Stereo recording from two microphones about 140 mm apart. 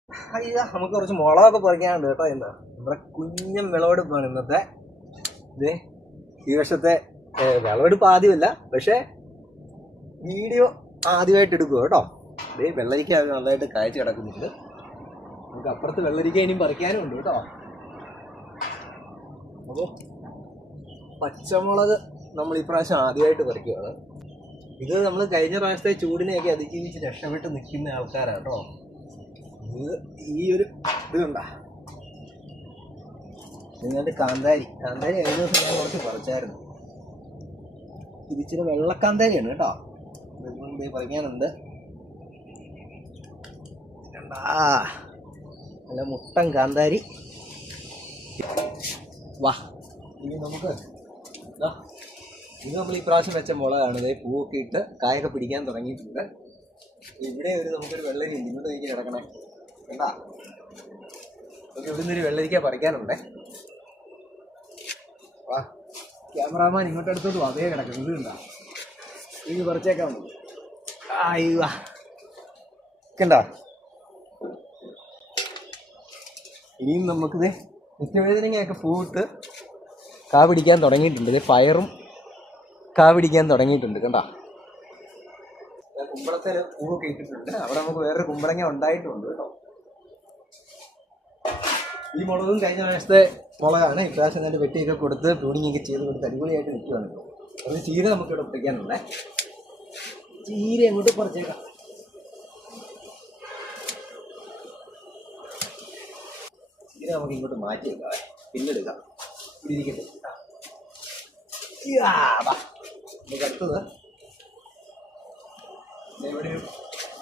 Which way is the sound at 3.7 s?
5° right (ahead or behind).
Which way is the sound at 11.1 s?
30° right (ahead or behind).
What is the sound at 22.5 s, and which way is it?
Speech, 25° right (ahead or behind).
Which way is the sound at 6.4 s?
15° right (ahead or behind).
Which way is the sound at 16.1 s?
40° left (ahead or behind).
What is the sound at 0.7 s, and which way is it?
Speech, 5° right (ahead or behind).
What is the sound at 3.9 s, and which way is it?
Speech, 20° right (ahead or behind).